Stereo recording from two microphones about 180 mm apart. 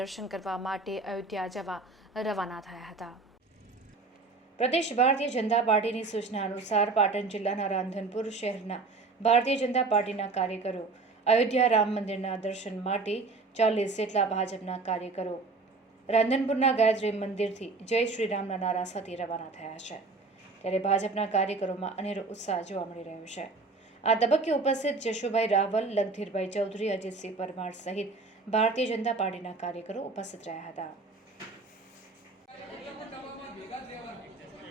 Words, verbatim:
દર્શન કરવા માટે અયોધ્યા જવા રવાના થયા હતા. પ્રદેશ ભારતીય જનતા પાર્ટીની સૂચના અનુસાર પાટણ જિલ્લાના રાંધનપુર શહેરના ભારતીય જનતા પાર્ટીના કાર્યકરો અયોધ્યા રામ મંદિરના દર્શન માટે ચાલીસ જેટલા ભાજપના કાર્યકરો રાંધનપુરના ગાયત્રી મંદિરથી જય શ્રી રામના નારા સાથે રવાના થયા છે. ત્યારે ભાજપના કાર્યકરોમાં અનેરો ઉત્સાહ જોવા મળી રહ્યો છે. આ તબક્કે ઉપસ્થિત જશુભાઈ રાવલ, લખધીરભાઈ ચૌધરી, અજીતસિંહ પરમાર સહિત ભારતીય જનતા પાર્ટીના કાર્યકરો ઉપસ્થિત રહ્યા હતા.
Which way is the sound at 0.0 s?
Centre (ahead or behind).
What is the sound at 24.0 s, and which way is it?
A woman's voice, 40° left (ahead or behind).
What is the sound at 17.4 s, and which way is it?
A woman's voice, 40° left (ahead or behind).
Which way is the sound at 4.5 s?
40° left (ahead or behind).